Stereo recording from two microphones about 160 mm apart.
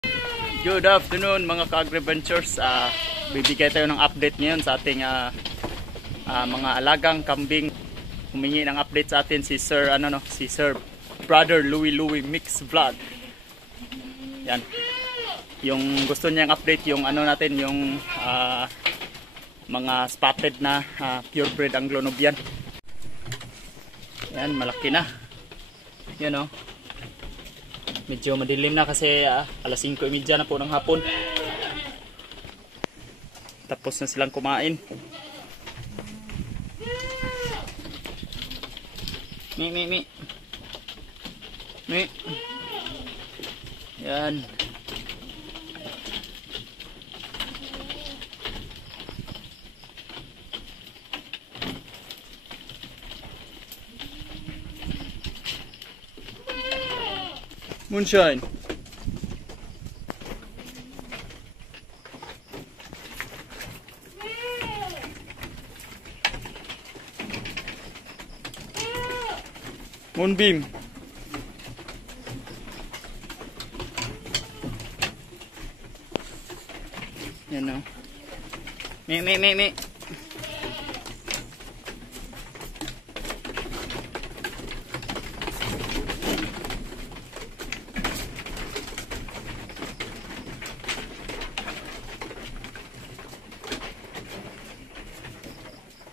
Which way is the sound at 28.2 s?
30° right (ahead or behind).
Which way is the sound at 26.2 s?
5° right (ahead or behind).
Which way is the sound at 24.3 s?
Centre (ahead or behind).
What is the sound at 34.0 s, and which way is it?
Speech, 5° right (ahead or behind).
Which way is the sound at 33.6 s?
5° right (ahead or behind).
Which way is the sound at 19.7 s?
15° right (ahead or behind).